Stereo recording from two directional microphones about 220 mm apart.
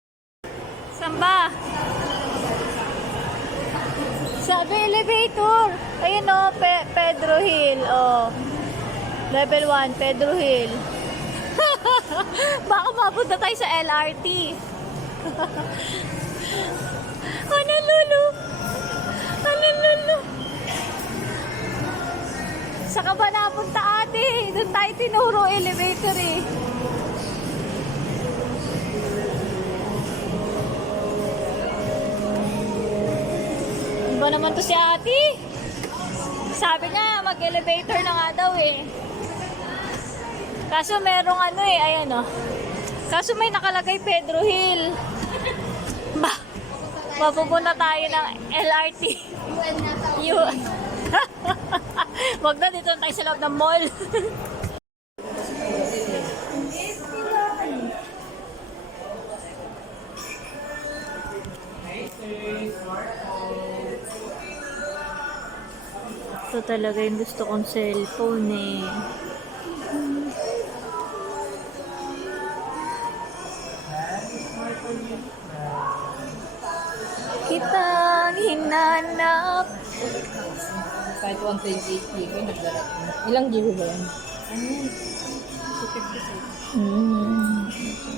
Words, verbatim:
Saan ba? Sabi elevator. Ayun o, Pe Pedro Hill. Oh. Level one, Pedro Hill. Baka mapunta tayo sa L R T. Ano, Lulu? Ano, Lulu? Saka ba napunta, ate? Doon tayo tinuro elevator eh. Ba naman to si ate? Sabi niya, mag-elevator na nga daw eh. Kaso merong ano eh, ayan o. Kaso may nakalagay Pedro Hill. Ba? Mapupunta tayo ng L R T. Yun. Wag na, dito tayo sa loob ng mall. Ito talaga yung gusto kong cellphone eh. Kitang hinanap. Kahit one twenty-eight gigabytes ko nagdarat mo. Ilang gigabytes ba yan? Ano yan? Hmm.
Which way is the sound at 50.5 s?
Centre (ahead or behind).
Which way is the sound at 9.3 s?
15° right (ahead or behind).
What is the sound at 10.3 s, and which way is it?
A woman's voice, centre (ahead or behind).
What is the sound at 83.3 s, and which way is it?
A woman's voice, 20° right (ahead or behind).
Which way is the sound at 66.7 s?
5° right (ahead or behind).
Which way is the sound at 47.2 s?
Centre (ahead or behind).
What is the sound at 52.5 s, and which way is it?
A woman's voice, 15° right (ahead or behind).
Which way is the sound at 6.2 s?
5° right (ahead or behind).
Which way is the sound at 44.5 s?
20° left (ahead or behind).